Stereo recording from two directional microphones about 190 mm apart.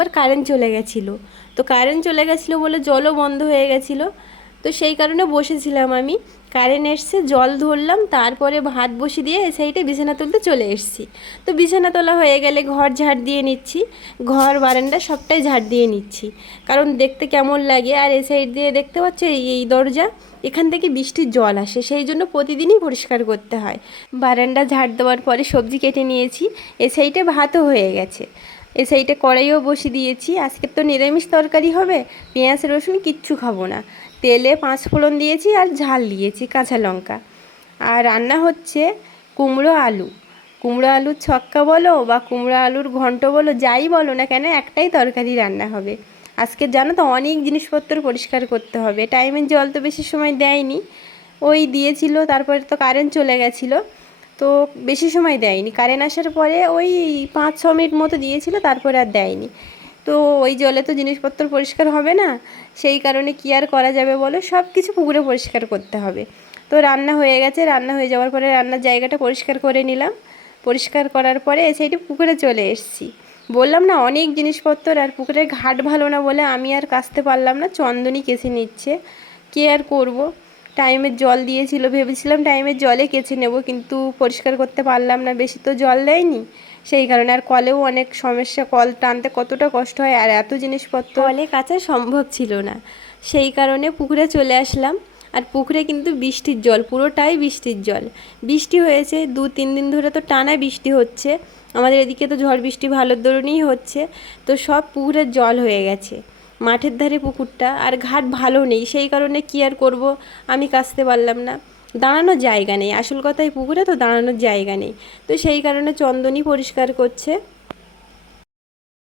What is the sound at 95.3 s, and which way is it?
Speech, 30° left (ahead or behind).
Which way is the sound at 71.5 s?
20° left (ahead or behind).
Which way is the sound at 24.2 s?
25° left (ahead or behind).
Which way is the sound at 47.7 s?
10° left (ahead or behind).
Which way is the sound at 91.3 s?
30° left (ahead or behind).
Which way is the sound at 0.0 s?
25° left (ahead or behind).